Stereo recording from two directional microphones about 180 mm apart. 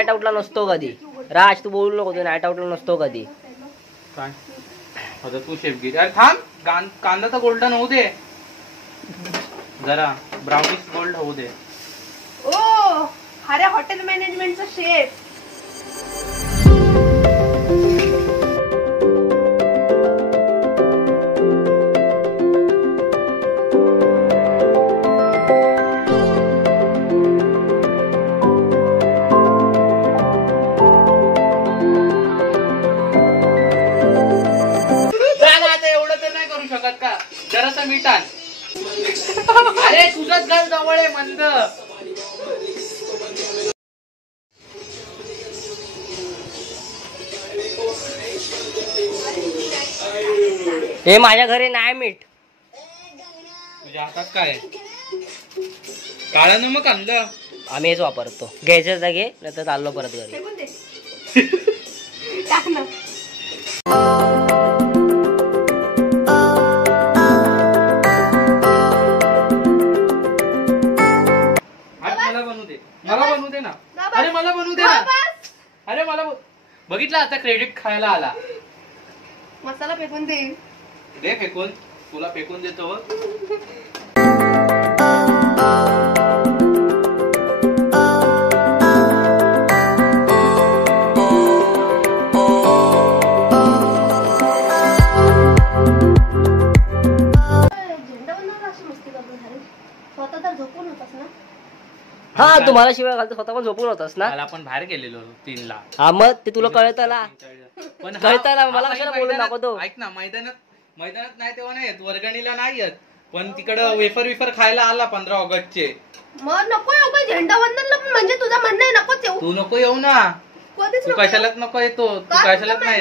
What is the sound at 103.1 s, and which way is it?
A man's voice, 5° left (ahead or behind).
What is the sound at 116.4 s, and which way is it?
Speech, 5° right (ahead or behind).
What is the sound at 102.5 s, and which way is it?
A man's voice, 40° left (ahead or behind).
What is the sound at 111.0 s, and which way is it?
A man's voice, 55° left (ahead or behind).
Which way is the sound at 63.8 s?
Centre (ahead or behind).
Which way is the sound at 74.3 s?
Centre (ahead or behind).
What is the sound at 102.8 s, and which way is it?
A man's voice, 25° left (ahead or behind).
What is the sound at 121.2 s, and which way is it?
Speech, centre (ahead or behind).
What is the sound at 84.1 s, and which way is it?
Music, centre (ahead or behind).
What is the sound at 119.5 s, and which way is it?
Speech, 60° left (ahead or behind).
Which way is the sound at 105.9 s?
40° left (ahead or behind).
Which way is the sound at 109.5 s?
10° left (ahead or behind).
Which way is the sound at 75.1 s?
10° right (ahead or behind).